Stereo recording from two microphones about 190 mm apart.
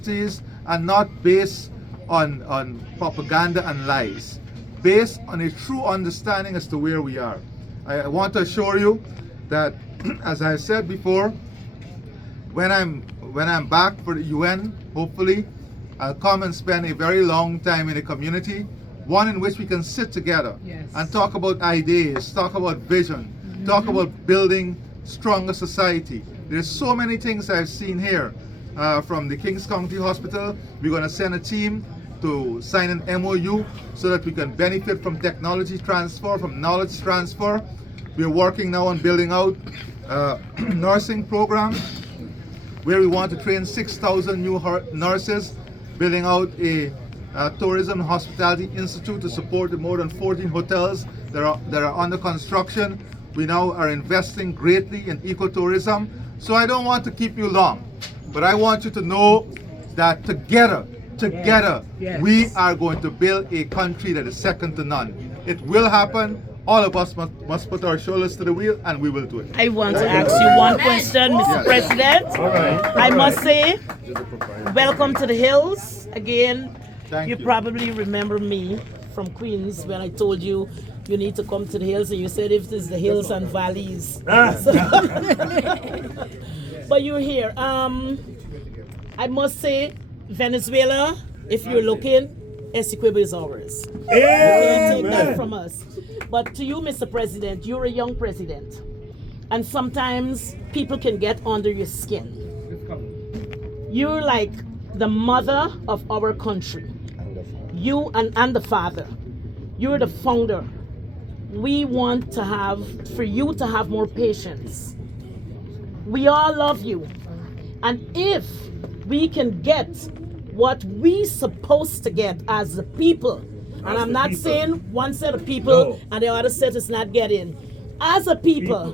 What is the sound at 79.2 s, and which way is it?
A man's voice, 15° right (ahead or behind).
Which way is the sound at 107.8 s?
20° right (ahead or behind).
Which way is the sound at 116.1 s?
25° right (ahead or behind).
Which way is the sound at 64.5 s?
20° right (ahead or behind).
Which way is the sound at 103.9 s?
25° right (ahead or behind).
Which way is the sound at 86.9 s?
25° right (ahead or behind).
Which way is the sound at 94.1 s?
30° right (ahead or behind).